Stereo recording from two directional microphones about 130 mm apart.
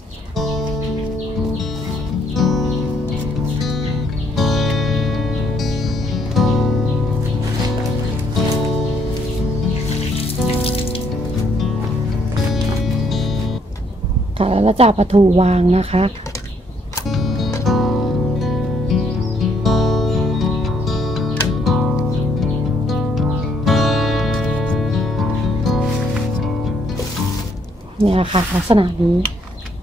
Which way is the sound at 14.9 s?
55° right (ahead or behind).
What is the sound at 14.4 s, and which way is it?
A woman's voice, 50° right (ahead or behind).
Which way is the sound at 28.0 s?
45° right (ahead or behind).